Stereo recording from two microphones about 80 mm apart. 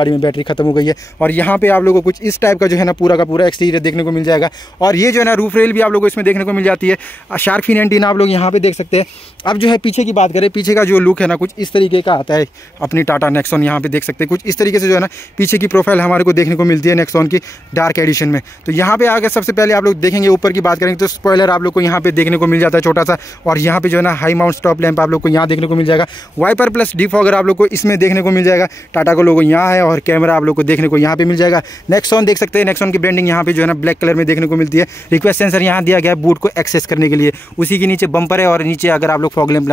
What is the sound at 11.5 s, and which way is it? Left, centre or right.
Speech, left.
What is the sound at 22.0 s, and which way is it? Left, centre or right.
Speech, left.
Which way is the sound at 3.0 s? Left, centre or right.
Left.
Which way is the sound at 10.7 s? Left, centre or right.
Left.